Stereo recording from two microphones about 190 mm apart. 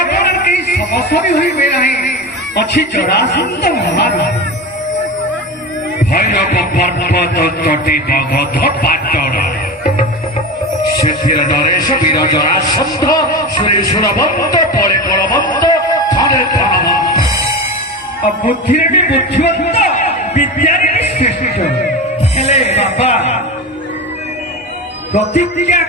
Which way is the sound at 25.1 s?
35° left (ahead or behind).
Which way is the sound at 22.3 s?
35° left (ahead or behind).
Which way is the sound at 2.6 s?
60° left (ahead or behind).